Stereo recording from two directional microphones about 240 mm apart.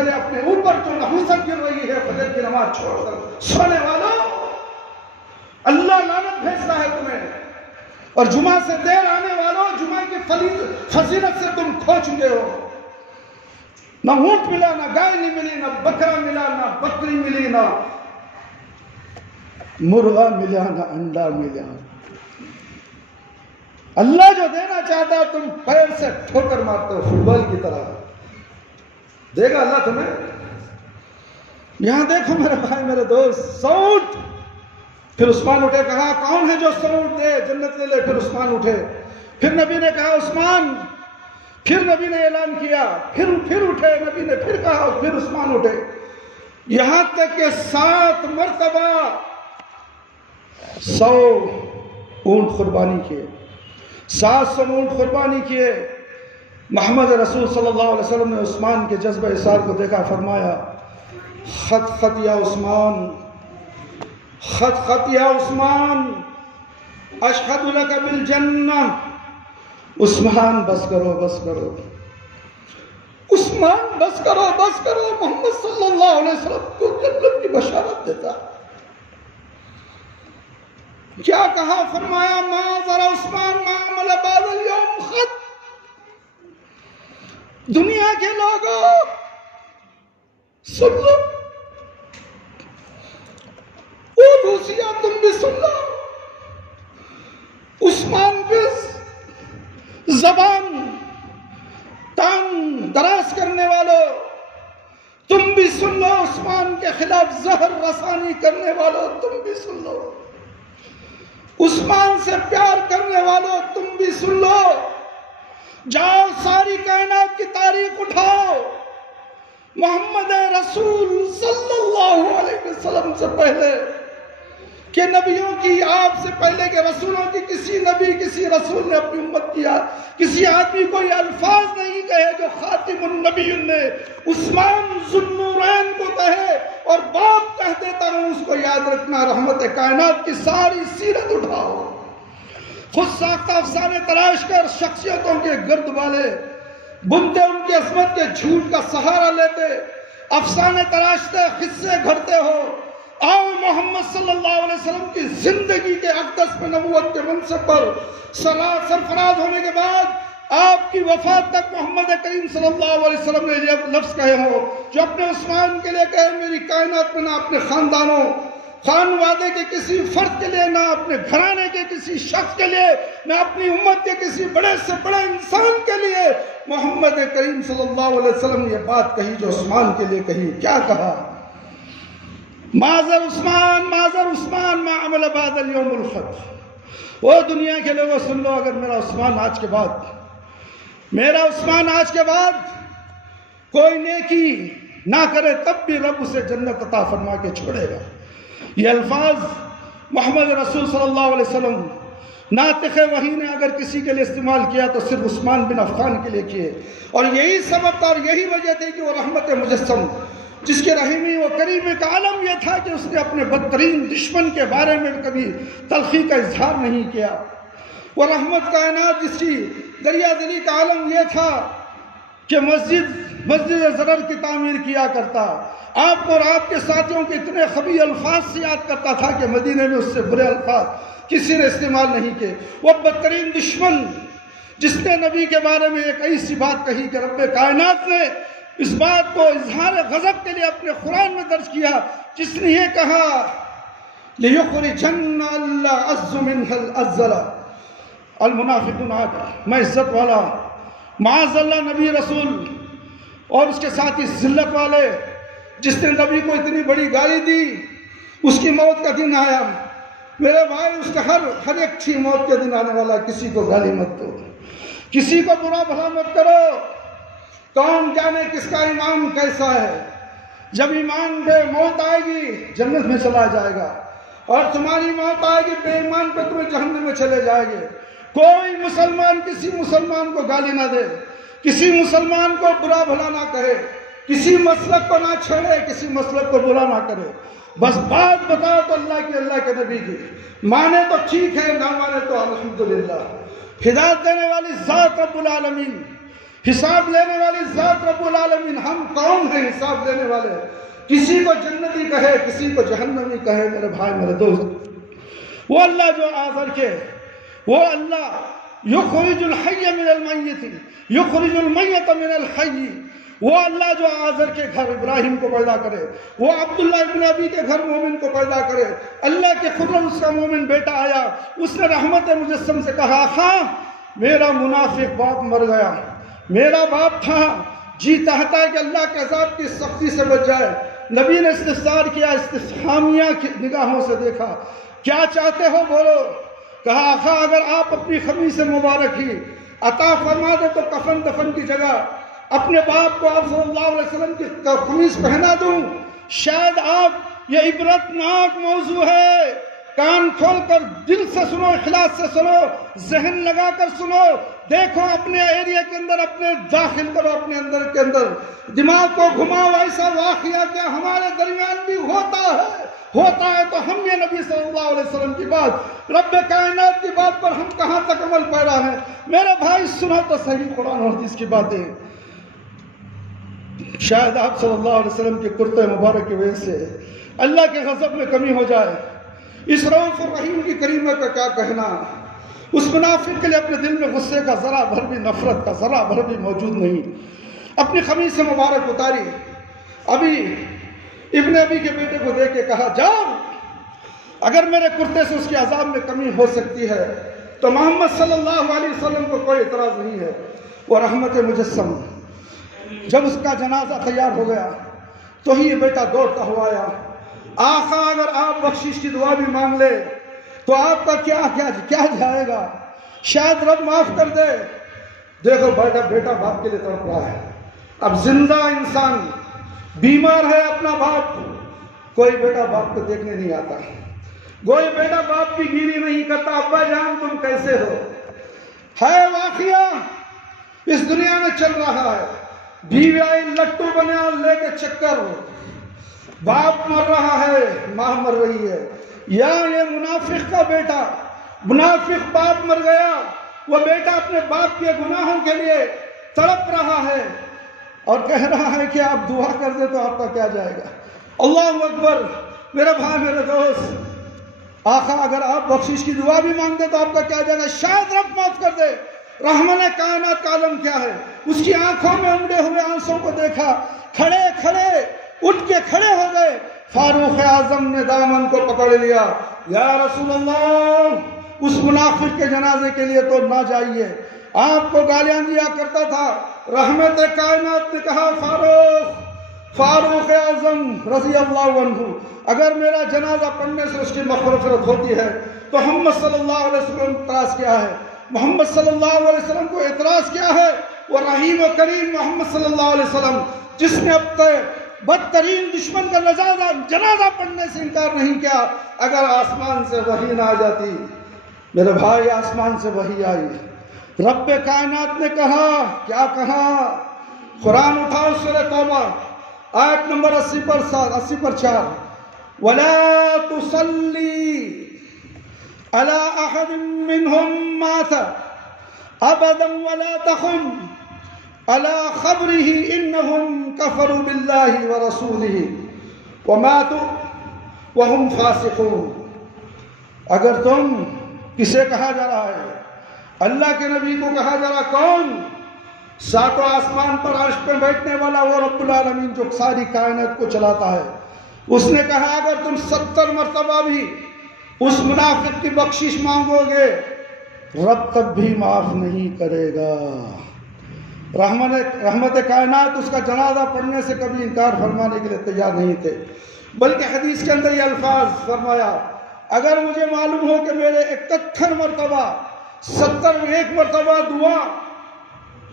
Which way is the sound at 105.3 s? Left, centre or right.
Centre.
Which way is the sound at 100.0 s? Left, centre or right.
Centre.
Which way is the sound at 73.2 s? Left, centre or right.
Centre.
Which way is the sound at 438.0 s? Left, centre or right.
Centre.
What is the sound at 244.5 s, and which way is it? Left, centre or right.
A man's voice, centre.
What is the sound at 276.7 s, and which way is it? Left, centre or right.
A man's voice, centre.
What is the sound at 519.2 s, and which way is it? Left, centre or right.
A man's voice, centre.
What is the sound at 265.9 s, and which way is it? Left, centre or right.
Speech, centre.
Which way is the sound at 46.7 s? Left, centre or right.
Centre.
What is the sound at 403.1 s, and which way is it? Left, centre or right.
A man's voice, centre.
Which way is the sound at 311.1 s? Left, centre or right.
Centre.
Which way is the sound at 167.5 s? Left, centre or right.
Centre.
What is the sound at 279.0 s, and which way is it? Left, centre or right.
Speech, centre.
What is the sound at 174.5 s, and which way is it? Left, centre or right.
A man's voice, centre.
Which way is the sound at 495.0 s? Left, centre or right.
Centre.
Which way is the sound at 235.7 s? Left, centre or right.
Centre.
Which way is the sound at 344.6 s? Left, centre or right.
Centre.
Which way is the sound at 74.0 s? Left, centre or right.
Centre.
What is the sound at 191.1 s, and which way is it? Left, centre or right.
A man's voice, right.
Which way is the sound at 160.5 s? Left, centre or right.
Centre.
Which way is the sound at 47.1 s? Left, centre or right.
Centre.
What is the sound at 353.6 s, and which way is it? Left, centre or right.
A man's voice, centre.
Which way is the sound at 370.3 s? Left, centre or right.
Right.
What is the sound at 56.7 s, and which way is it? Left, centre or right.
A man's voice, centre.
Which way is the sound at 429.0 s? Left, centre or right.
Centre.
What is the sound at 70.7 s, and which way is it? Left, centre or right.
A man's voice, centre.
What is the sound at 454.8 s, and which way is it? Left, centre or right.
A man's voice, centre.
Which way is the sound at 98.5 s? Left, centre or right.
Centre.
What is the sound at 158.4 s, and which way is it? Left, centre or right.
A man's voice, right.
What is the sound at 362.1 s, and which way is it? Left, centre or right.
A man's voice, centre.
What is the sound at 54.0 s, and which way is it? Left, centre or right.
A man's voice, centre.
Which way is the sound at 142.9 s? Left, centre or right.
Centre.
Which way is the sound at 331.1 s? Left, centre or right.
Centre.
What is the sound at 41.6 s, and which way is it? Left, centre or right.
A man's voice, centre.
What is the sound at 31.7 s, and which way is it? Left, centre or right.
A man's voice, centre.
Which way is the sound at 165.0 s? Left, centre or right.
Centre.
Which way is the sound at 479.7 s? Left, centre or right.
Centre.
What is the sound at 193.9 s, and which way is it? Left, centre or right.
A man's voice, centre.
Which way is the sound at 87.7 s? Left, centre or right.
Centre.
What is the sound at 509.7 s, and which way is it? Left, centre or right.
A man's voice, centre.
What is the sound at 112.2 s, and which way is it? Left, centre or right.
A man's voice, centre.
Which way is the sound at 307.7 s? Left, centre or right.
Right.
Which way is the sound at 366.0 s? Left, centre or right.
Centre.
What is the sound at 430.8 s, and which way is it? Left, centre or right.
A man's voice, centre.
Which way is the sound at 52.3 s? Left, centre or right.
Centre.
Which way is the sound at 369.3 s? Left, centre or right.
Centre.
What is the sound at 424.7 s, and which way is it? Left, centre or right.
A man's voice, centre.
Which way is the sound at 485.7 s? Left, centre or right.
Centre.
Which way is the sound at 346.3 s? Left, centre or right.
Centre.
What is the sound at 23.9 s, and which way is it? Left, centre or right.
A man's voice, centre.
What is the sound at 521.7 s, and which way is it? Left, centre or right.
A man's voice, centre.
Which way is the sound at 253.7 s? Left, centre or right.
Centre.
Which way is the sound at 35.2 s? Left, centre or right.
Centre.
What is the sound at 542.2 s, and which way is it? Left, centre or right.
A man's voice, centre.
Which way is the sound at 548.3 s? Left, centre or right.
Centre.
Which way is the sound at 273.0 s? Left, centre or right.
Centre.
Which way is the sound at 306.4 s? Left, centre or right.
Centre.